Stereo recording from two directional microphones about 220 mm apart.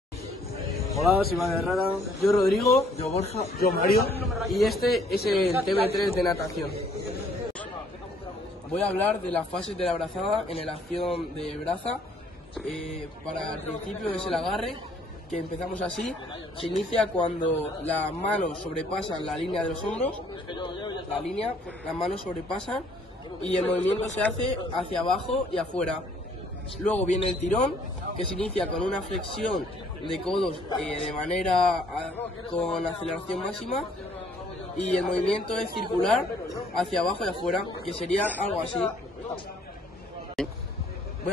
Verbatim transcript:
Hola, soy Manuel Herrera. Yo Rodrigo. Yo Borja. Yo Mario. Y este es el T V tres de natación. Voy a hablar de las fases de la brazada en la acción de braza. Eh, para el principio es el agarre, que empezamos así. Se inicia cuando las manos sobrepasan la línea de los hombros. La línea, las manos sobrepasan y el movimiento se hace hacia abajo y afuera. Luego viene el tirón, que se inicia con una flexión de codos eh, de manera a, con aceleración máxima, y el movimiento es circular hacia abajo y afuera, que sería algo así.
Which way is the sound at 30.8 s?
5° left (ahead or behind).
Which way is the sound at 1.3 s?
Centre (ahead or behind).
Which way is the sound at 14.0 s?
Centre (ahead or behind).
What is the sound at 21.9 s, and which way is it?
A man's voice, centre (ahead or behind).